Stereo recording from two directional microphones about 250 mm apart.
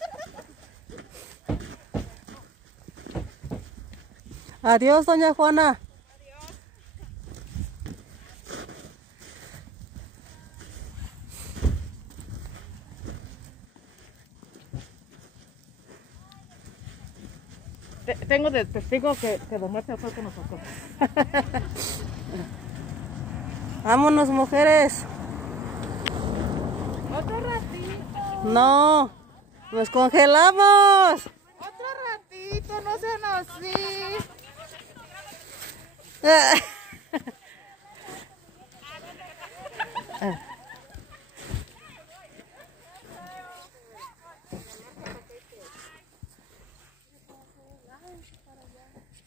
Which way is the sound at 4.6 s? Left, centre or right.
Centre.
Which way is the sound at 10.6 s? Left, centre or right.
Right.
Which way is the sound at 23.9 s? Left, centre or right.
Centre.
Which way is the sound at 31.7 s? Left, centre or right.
Centre.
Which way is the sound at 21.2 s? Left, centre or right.
Centre.